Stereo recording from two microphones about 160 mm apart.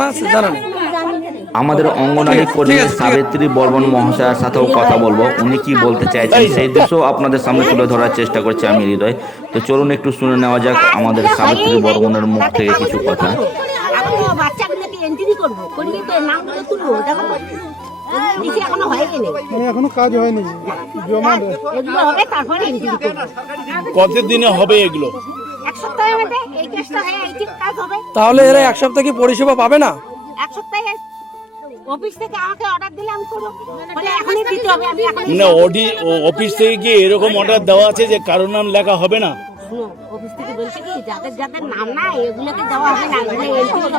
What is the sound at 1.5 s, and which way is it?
Speech, centre (ahead or behind).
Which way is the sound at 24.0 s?
65° right (ahead or behind).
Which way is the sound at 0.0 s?
5° right (ahead or behind).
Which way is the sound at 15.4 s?
5° right (ahead or behind).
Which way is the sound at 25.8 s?
10° right (ahead or behind).